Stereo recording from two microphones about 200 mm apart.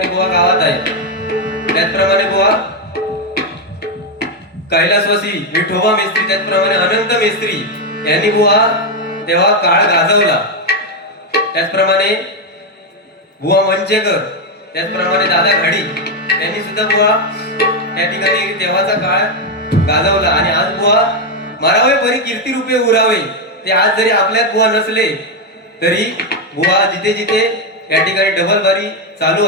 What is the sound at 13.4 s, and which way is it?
A man's voice, 55° left (ahead or behind).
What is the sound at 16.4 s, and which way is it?
Music, 55° left (ahead or behind).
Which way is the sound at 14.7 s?
55° left (ahead or behind).